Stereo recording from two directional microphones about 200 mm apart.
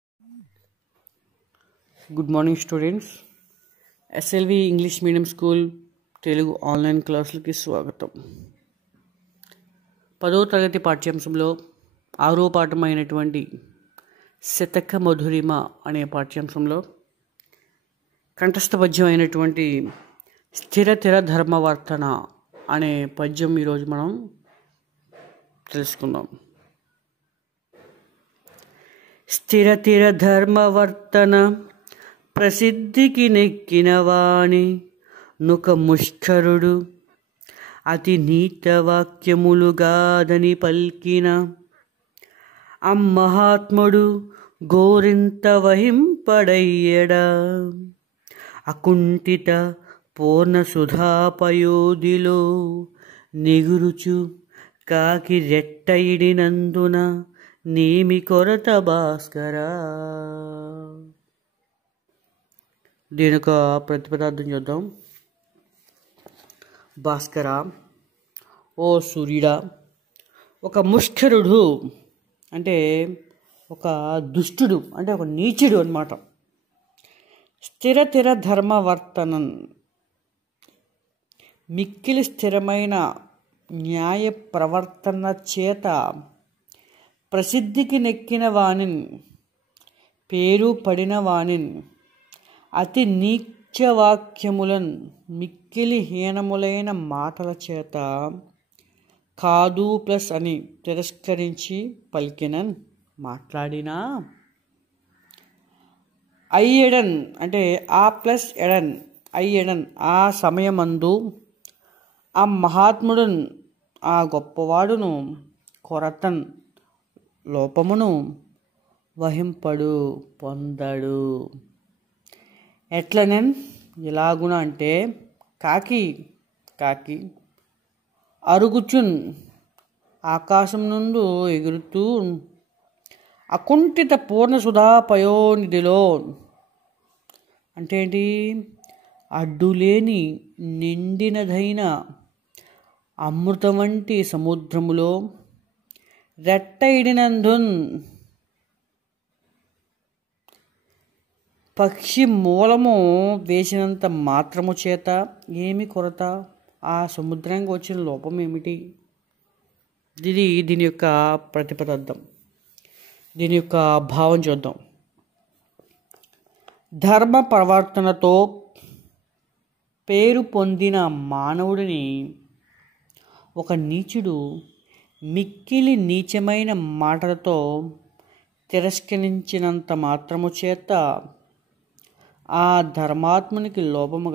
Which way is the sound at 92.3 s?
25° right (ahead or behind).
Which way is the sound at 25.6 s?
45° right (ahead or behind).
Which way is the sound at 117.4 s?
35° right (ahead or behind).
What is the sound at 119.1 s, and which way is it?
Speech, 25° right (ahead or behind).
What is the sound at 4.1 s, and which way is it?
Speech, 40° right (ahead or behind).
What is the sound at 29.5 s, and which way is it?
Mantra, 45° right (ahead or behind).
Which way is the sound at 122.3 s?
20° right (ahead or behind).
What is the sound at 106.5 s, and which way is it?
Speech, 25° right (ahead or behind).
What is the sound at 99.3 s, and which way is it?
Speech, 25° right (ahead or behind).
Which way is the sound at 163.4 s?
20° right (ahead or behind).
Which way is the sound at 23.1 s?
30° right (ahead or behind).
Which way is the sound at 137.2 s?
30° right (ahead or behind).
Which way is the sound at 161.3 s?
45° right (ahead or behind).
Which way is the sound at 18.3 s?
50° right (ahead or behind).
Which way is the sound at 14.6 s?
35° right (ahead or behind).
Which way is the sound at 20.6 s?
35° right (ahead or behind).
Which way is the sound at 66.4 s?
20° right (ahead or behind).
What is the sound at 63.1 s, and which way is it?
Speech, 40° right (ahead or behind).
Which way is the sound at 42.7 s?
40° right (ahead or behind).